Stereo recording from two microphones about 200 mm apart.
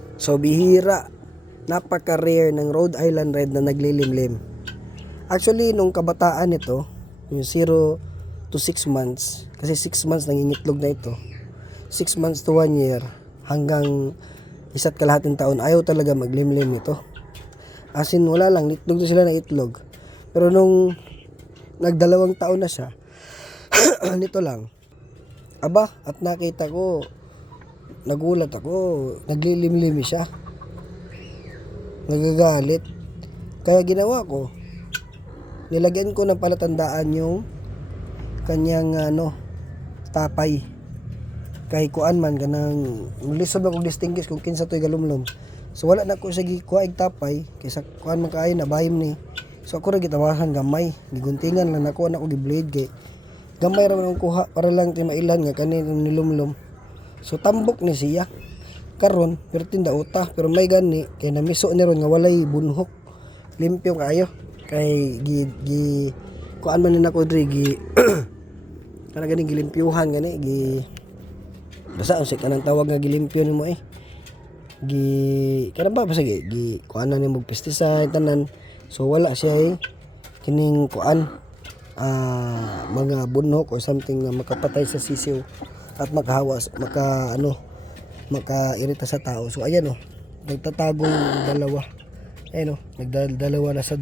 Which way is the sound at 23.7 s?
Centre (ahead or behind).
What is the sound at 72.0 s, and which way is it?
Speech, 25° left (ahead or behind).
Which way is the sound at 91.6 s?
10° left (ahead or behind).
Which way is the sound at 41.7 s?
10° left (ahead or behind).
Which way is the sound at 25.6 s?
15° left (ahead or behind).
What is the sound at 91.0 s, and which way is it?
Speech, 65° left (ahead or behind).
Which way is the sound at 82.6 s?
25° left (ahead or behind).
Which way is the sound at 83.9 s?
20° left (ahead or behind).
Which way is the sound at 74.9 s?
30° left (ahead or behind).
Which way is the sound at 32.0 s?
20° left (ahead or behind).